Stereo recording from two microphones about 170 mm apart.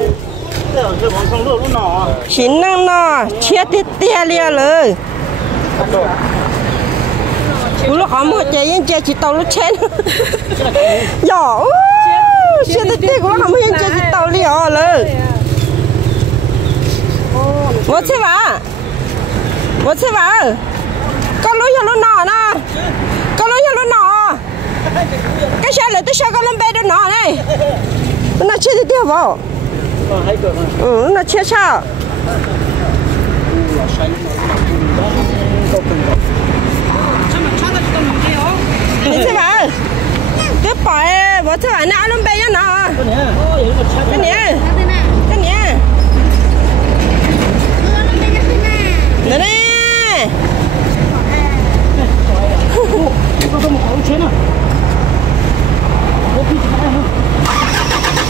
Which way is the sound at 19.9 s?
35° right (ahead or behind).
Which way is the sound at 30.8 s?
15° right (ahead or behind).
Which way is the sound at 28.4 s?
25° right (ahead or behind).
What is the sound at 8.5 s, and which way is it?
Speech, 25° right (ahead or behind).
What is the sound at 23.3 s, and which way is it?
Vehicle, 30° right (ahead or behind).